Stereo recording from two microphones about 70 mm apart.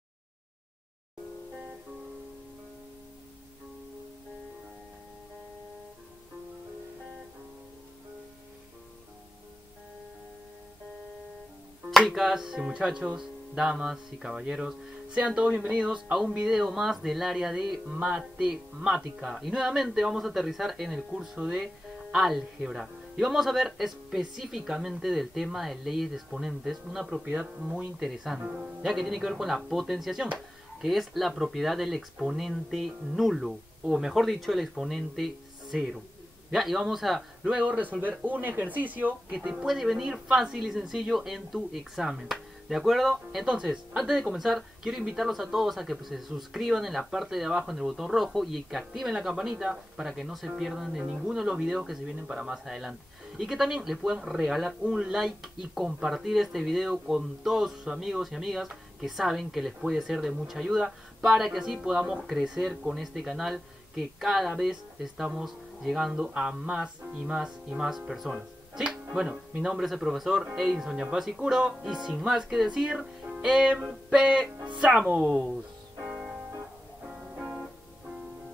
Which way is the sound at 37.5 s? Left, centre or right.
Centre.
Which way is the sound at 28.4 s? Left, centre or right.
Centre.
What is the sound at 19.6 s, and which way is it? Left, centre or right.
Speech, centre.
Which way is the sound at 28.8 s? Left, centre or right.
Centre.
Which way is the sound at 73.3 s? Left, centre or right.
Centre.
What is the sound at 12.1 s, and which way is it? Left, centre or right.
Speech, centre.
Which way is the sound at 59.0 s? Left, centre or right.
Centre.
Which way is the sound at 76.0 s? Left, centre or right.
Centre.